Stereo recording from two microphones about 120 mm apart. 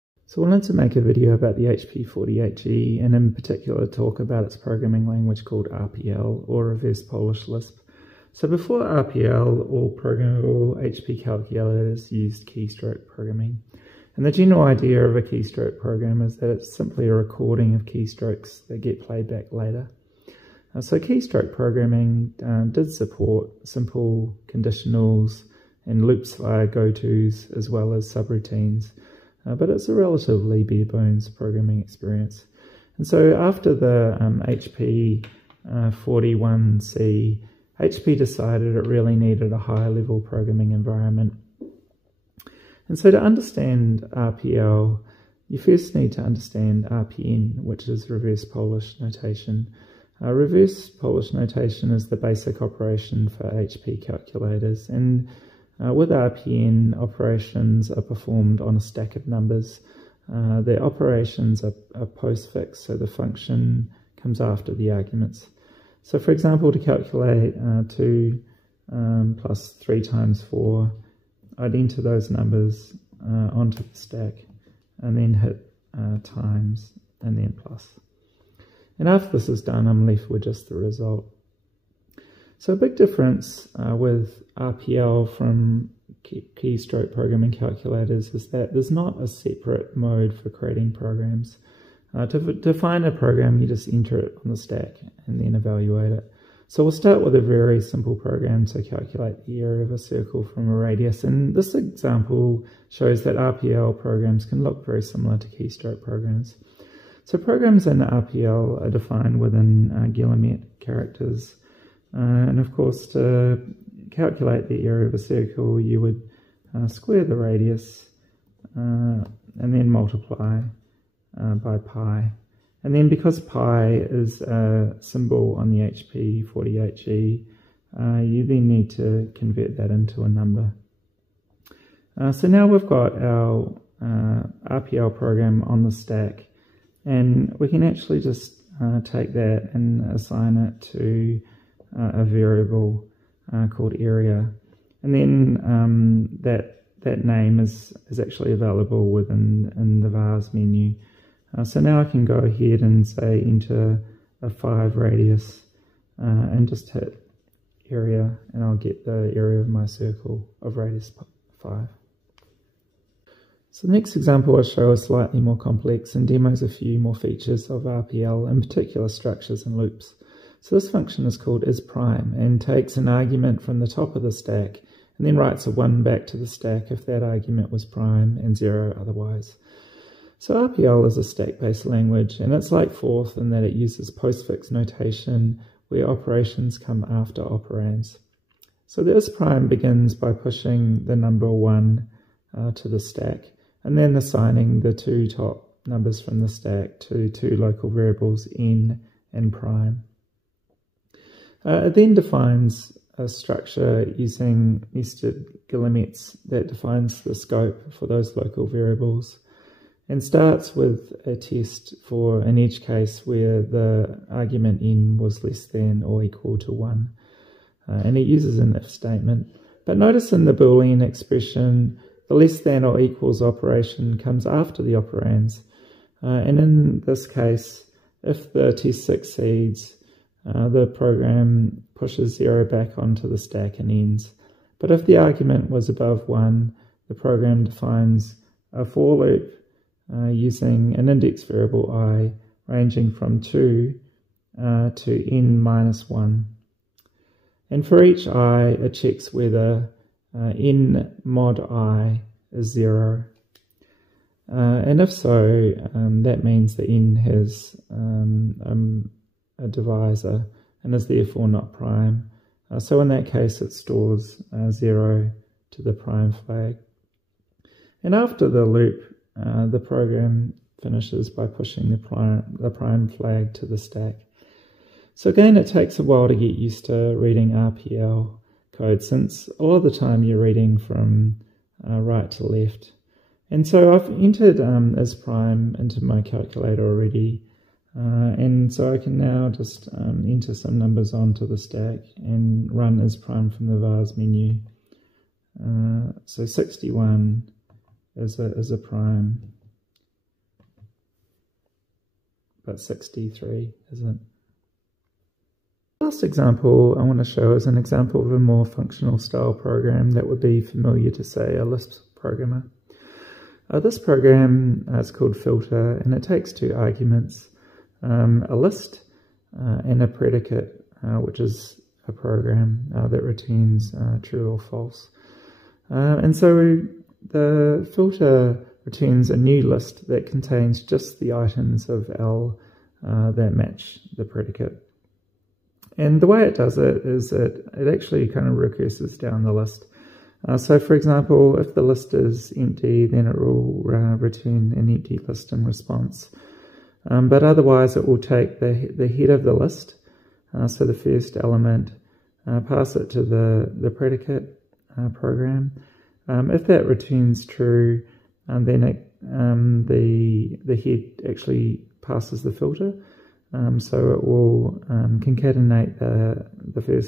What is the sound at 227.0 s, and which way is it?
Speech, 25° right (ahead or behind).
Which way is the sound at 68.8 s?
30° right (ahead or behind).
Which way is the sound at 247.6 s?
50° right (ahead or behind).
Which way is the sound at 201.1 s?
45° right (ahead or behind).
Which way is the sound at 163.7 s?
40° right (ahead or behind).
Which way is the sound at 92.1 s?
20° right (ahead or behind).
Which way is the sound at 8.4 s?
5° right (ahead or behind).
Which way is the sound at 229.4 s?
50° right (ahead or behind).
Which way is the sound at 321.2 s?
20° right (ahead or behind).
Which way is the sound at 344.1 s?
25° right (ahead or behind).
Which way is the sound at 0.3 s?
30° right (ahead or behind).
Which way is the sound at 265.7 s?
45° right (ahead or behind).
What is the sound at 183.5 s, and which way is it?
Speech, 40° right (ahead or behind).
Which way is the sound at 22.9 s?
25° right (ahead or behind).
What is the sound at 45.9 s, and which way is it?
Speech, 25° right (ahead or behind).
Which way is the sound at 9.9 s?
20° right (ahead or behind).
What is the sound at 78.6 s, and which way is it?
Speech, 30° right (ahead or behind).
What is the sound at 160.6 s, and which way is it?
A man's voice, 30° right (ahead or behind).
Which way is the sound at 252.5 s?
40° right (ahead or behind).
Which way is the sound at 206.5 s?
40° right (ahead or behind).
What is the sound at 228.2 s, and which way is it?
Speech, 45° right (ahead or behind).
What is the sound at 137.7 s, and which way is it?
Speech, 20° right (ahead or behind).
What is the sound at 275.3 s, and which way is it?
Speech, 55° right (ahead or behind).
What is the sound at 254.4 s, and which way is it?
Speech, 40° right (ahead or behind).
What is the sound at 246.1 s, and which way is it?
Speech, 50° right (ahead or behind).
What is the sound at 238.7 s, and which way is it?
Speech, 30° right (ahead or behind).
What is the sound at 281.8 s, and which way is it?
Speech, 65° right (ahead or behind).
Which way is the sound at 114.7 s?
20° right (ahead or behind).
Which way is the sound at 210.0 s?
35° right (ahead or behind).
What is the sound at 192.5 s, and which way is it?
Speech, 35° right (ahead or behind).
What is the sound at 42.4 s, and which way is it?
Speech, 20° right (ahead or behind).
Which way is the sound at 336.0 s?
20° right (ahead or behind).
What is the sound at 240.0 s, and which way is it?
Speech, 45° right (ahead or behind).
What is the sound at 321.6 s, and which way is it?
Speech, 30° right (ahead or behind).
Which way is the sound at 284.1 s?
40° right (ahead or behind).